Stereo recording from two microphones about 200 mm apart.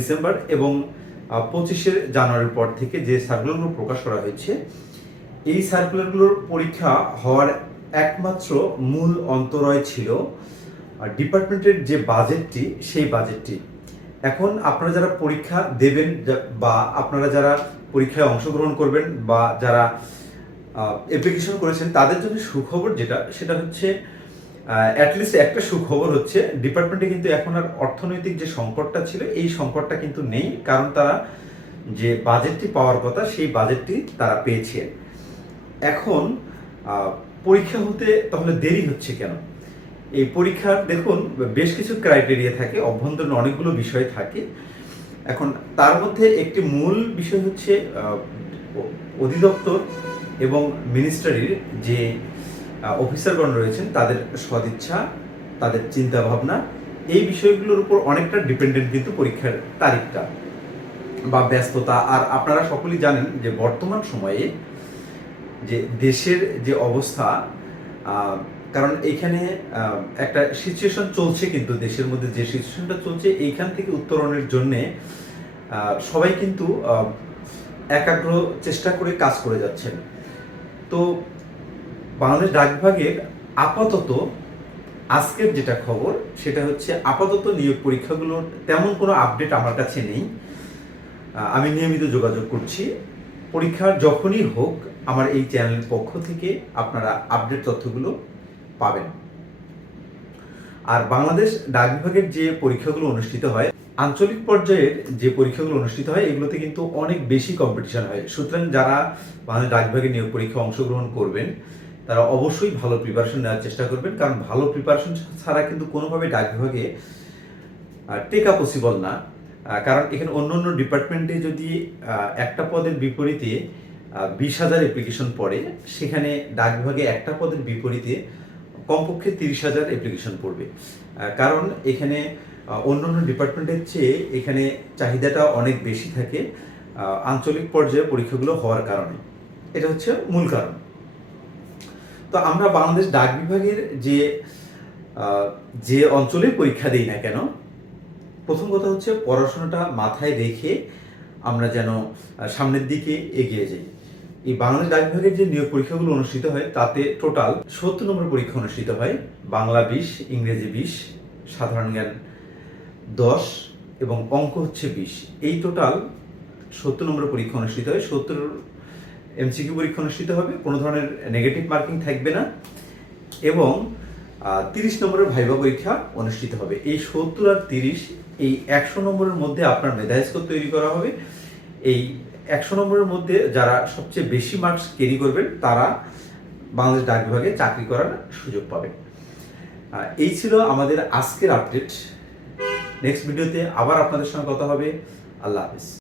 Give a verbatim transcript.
December এবং পঁচিশে জানুয়ারির পর থেকে যে সার্কুলারগুলো প্রকাশ করা হয়েছে, এই সার্কুলারগুলোর পরীক্ষা হওয়ার একমাত্র মূল অন্তরায় ছিল ডিপার্টমেন্টের যে বাজেটটি, সেই বাজেটটি। এখন আপনারা যারা পরীক্ষা দেবেন বা আপনারা যারা পরীক্ষায় অংশগ্রহণ করবেন বা যারা অ্যাপ্লিকেশন করেছেন, তাদের জন্য সুখবর যেটা, সেটা হচ্ছে অ্যাটলিস্ট একটা সুখবর হচ্ছে ডিপার্টমেন্টে কিন্তু এখন আর অর্থনৈতিক যে সংকটটা ছিল, এই সংকটটা কিন্তু নেই। কারণ তারা যে বাজেটটি পাওয়ার কথা, সেই বাজেটটি তারা পেয়েছে। এখন পরীক্ষা হতে তাহলে দেরি হচ্ছে কেন? এই পরীক্ষার দেখুন বেশ কিছু ক্রাইটেরিয়া থাকে, অভ্যন্তরীণ অনেকগুলো বিষয় থাকে। এখন তার মধ্যে একটি মূল বিষয় হচ্ছে অধিদপ্তর এবং মিনিস্ট্রির যে অফিসারগণ রয়েছেন, তাদের সদিচ্ছা, তাদের চিন্তাভাবনা, এই বিষয়গুলোর উপর অনেকটা ডিপেন্ডেন্ট কিন্তু পরীক্ষার তারিখটা বা ব্যস্ততা। আর আপনারা সকলেই জানেন যে বর্তমান সময়ে যে দেশের যে অবস্থা, কারণ এইখানে একটা সিচুয়েশন চলছে, কিন্তু দেশের মধ্যে যে সিচুয়েশনটা চলছে, এইখান থেকে উত্তরণের জন্যে সবাই কিন্তু একাগ্র চেষ্টা করে কাজ করে যাচ্ছেন। তো বাংলাদেশ ডাকবিভাগের আপাতত আজকের যেটা খবর, সেটা হচ্ছে আপাতত নিয়োগ পরীক্ষাগুলোর তেমন কোনো আপডেট আমার কাছে নেই। আমি নিয়মিত যোগাযোগ করছি, পরীক্ষা যখনই হোক আমার এই চ্যানেলের পক্ষ থেকে আপনারা আপডেট তথ্যগুলো পাবেন। আর বাংলাদেশ ডাকবিভাগের যে পরীক্ষাগুলো অনুষ্ঠিত হয়, আঞ্চলিক পর্যায়ের যে পরীক্ষাগুলো অনুষ্ঠিত হয়, এগুলোতে কিন্তু অনেক বেশি কম্পিটিশন হয়। সুতরাং যারা বাংলাদেশ ডাকবিভাগের নিয়োগ পরীক্ষা অংশগ্রহণ করবেন, তারা অবশ্যই ভালো প্রিপারেশন নেওয়ার চেষ্টা করবেন। কারণ ভালো প্রিপারেশন ছাড়া কিন্তু কোনোভাবে ডাকবিভাগে টেকা পসিবল না। কারণ এখানে অন্য অন্য ডিপার্টমেন্টে যদি একটা পদের বিপরীতে বিশ হাজার অ্যাপ্লিকেশন পড়ে, সেখানে ডাকবিভাগে একটা পদের বিপরীতে কমপক্ষে তিরিশ হাজার অ্যাপ্লিকেশন পড়বে। কারণ এখানে অন্য অন্য ডিপার্টমেন্টের চেয়ে এখানে চাহিদাটা অনেক বেশি থাকে আঞ্চলিক পর্যায়ে পরীক্ষাগুলো হওয়ার কারণে। এটা হচ্ছে মূল কারণ। তো আমরা বাংলাদেশ ডাকবিভাগের যে যে অঞ্চলে পরীক্ষা দিই না কেন, প্রথম কথা হচ্ছে পড়াশোনাটা মাথায় রেখে আমরা যেন সামনের দিকে এগিয়ে যাই। এই বাংলাদেশ ডাকবিভাগের যে নিয়োগ পরীক্ষাগুলো অনুষ্ঠিত হয়, তাতে টোটাল সত্তর নম্বর পরীক্ষা অনুষ্ঠিত হয়। বাংলা বিশ, ইংরেজি বিশ, সাধারণ জ্ঞান দশ এবং অঙ্ক হচ্ছে বিশ। এই টোটাল সত্তর নম্বর পরীক্ষা অনুষ্ঠিত হয়। সত্তর এমসিকিউ পরীক্ষা অনুষ্ঠিত হবে, কোনো ধরনের নেগেটিভ মার্কিং থাকবে না, এবং তিরিশ নম্বরের ভাইভা পরীক্ষা অনুষ্ঠিত হবে। এই সত্তর আর তিরিশ, এই একশো নম্বরের মধ্যে আপনার মেধা স্কোর তৈরি করা হবে। এই একশো নম্বরের মধ্যে যারা সবচেয়ে বেশি মার্কস ক্যারি করবেন, তারা বাংলাদেশ ডাকবিভাগে চাকরি করার সুযোগ পাবেন। এই ছিল আমাদের আজকের আপডেট। নেক্সট ভিডিওতে আবার আপনাদের সঙ্গে কথা হবে। আল্লাহ হাফিজ।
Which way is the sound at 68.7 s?
15° left (ahead or behind).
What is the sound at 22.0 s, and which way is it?
Speech, 15° left (ahead or behind).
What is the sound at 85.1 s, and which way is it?
A man's voice, 5° left (ahead or behind).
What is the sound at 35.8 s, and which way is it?
Speech, 20° left (ahead or behind).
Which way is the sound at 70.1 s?
10° left (ahead or behind).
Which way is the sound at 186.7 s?
15° left (ahead or behind).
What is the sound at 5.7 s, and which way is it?
Speech, 20° left (ahead or behind).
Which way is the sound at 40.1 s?
10° left (ahead or behind).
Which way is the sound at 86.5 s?
10° left (ahead or behind).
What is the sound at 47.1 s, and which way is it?
Speech, 5° left (ahead or behind).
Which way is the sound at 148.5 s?
15° left (ahead or behind).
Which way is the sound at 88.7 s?
10° left (ahead or behind).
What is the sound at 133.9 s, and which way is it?
Speech, 15° left (ahead or behind).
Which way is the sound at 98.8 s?
20° left (ahead or behind).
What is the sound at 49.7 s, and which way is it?
Speech, 10° left (ahead or behind).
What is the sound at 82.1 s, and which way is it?
A man's voice, 10° left (ahead or behind).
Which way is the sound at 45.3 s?
15° left (ahead or behind).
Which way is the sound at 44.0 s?
10° left (ahead or behind).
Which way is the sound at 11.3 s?
15° left (ahead or behind).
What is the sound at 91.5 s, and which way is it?
Speech, 10° left (ahead or behind).